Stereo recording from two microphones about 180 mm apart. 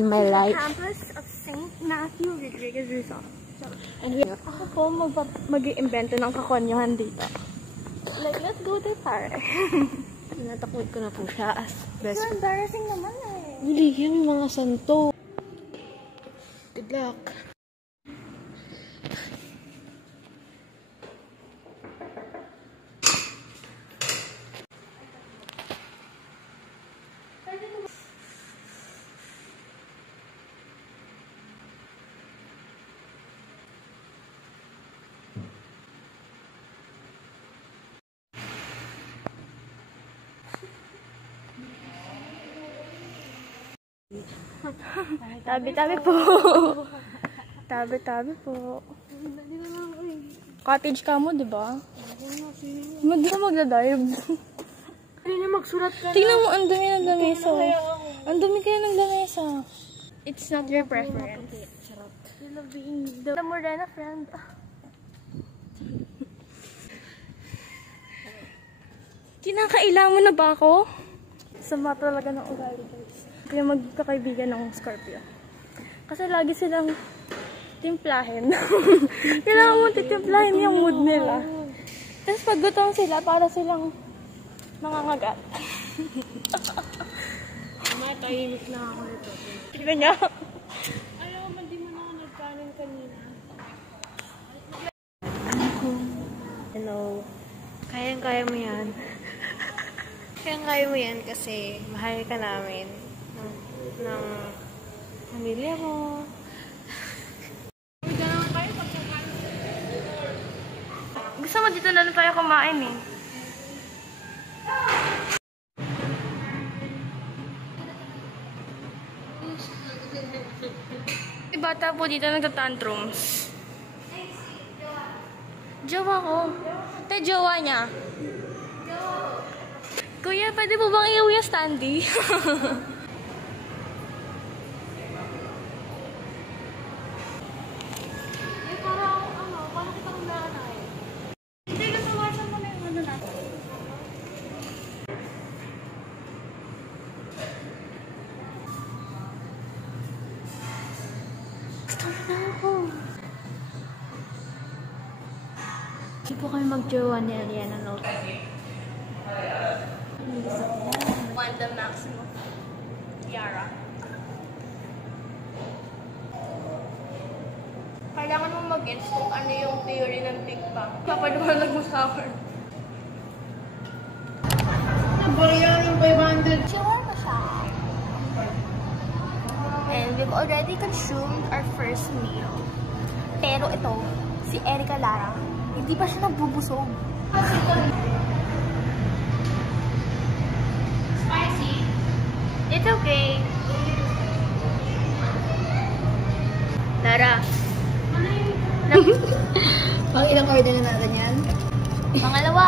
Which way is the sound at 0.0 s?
20° left (ahead or behind).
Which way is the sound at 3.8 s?
35° left (ahead or behind).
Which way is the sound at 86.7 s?
20° left (ahead or behind).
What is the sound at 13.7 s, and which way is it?
A woman's voice, 40° left (ahead or behind).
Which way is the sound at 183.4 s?
10° right (ahead or behind).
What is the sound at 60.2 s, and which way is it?
A woman's voice, 50° left (ahead or behind).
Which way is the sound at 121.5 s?
15° left (ahead or behind).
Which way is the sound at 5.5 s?
10° left (ahead or behind).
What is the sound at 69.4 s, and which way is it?
A woman's voice, 55° left (ahead or behind).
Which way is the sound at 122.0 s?
5° left (ahead or behind).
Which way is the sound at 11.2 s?
10° left (ahead or behind).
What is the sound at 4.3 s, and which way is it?
A woman's voice, 20° left (ahead or behind).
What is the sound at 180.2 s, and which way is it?
Music, 15° right (ahead or behind).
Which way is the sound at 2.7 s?
10° left (ahead or behind).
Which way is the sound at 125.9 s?
15° left (ahead or behind).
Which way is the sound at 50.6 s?
15° right (ahead or behind).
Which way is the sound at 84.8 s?
10° left (ahead or behind).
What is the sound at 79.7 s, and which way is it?
A woman's voice, 25° left (ahead or behind).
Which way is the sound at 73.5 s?
20° left (ahead or behind).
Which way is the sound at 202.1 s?
10° right (ahead or behind).